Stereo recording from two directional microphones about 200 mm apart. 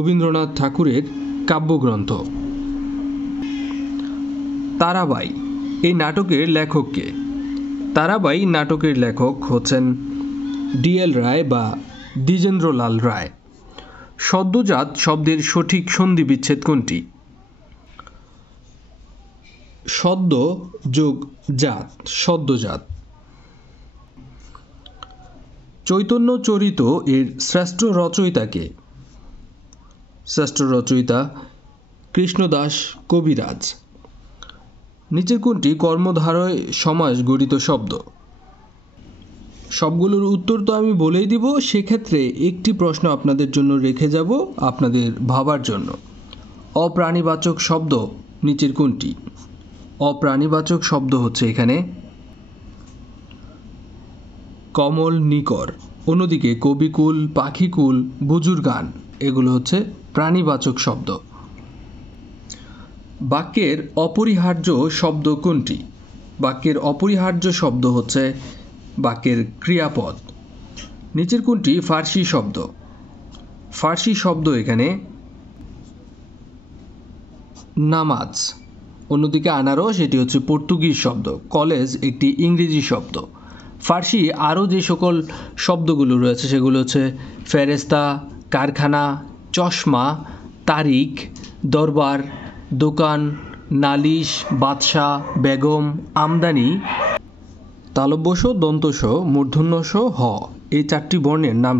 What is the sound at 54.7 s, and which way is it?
A man's voice, 35° right (ahead or behind).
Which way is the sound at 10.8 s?
30° right (ahead or behind).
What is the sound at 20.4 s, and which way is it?
Speech, 35° right (ahead or behind).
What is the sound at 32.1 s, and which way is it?
Speech, 40° right (ahead or behind).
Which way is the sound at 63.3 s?
15° right (ahead or behind).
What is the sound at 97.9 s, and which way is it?
Speech, 20° right (ahead or behind).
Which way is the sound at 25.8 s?
20° right (ahead or behind).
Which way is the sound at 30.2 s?
15° right (ahead or behind).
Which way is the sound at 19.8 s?
35° right (ahead or behind).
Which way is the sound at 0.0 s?
35° right (ahead or behind).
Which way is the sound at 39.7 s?
20° right (ahead or behind).